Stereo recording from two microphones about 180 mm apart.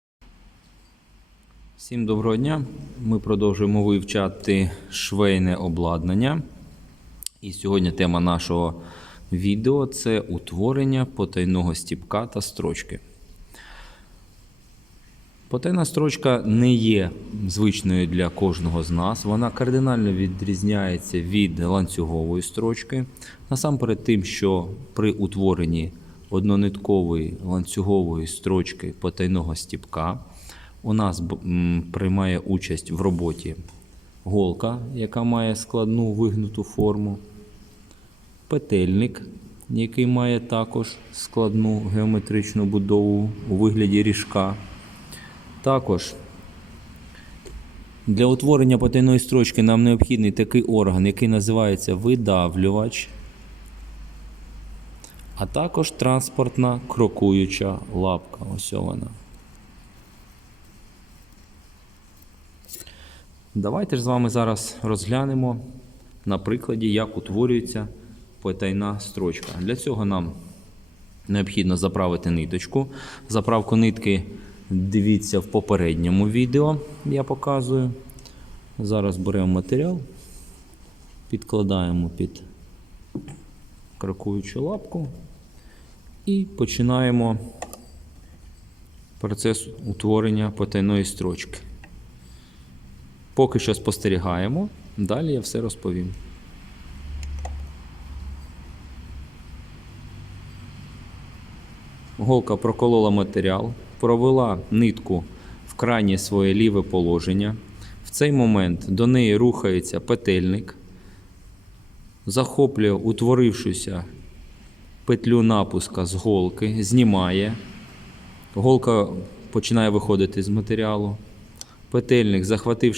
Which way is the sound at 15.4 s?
5° left (ahead or behind).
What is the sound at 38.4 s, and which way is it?
Speech, 35° right (ahead or behind).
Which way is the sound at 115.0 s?
Centre (ahead or behind).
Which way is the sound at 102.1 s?
Centre (ahead or behind).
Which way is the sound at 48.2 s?
45° right (ahead or behind).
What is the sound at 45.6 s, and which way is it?
A man's voice, 5° right (ahead or behind).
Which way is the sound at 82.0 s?
30° right (ahead or behind).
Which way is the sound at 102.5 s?
Centre (ahead or behind).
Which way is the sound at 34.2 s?
25° right (ahead or behind).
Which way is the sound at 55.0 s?
40° right (ahead or behind).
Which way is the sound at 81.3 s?
30° right (ahead or behind).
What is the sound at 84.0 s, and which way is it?
Speech, 5° right (ahead or behind).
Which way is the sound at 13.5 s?
Centre (ahead or behind).